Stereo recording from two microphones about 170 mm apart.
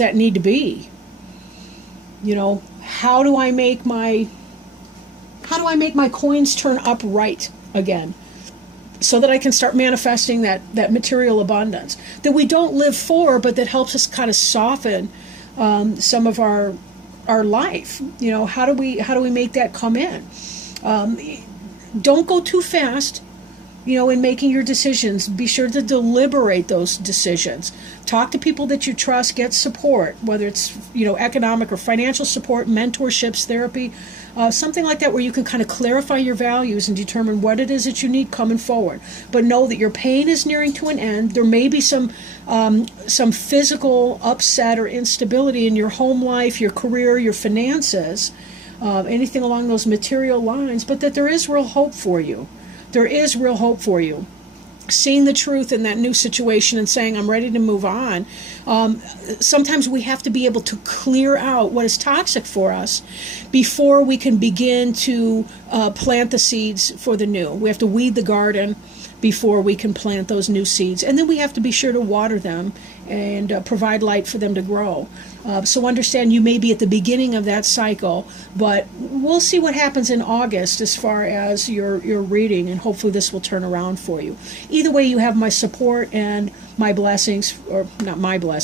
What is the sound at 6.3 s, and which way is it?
Speech, 40° right (ahead or behind).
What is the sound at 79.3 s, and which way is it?
Speech, 45° right (ahead or behind).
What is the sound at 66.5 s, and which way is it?
Speech, 45° right (ahead or behind).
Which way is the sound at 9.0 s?
45° right (ahead or behind).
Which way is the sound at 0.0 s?
45° right (ahead or behind).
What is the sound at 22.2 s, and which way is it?
Speech, 45° right (ahead or behind).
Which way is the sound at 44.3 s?
50° right (ahead or behind).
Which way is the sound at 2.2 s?
45° right (ahead or behind).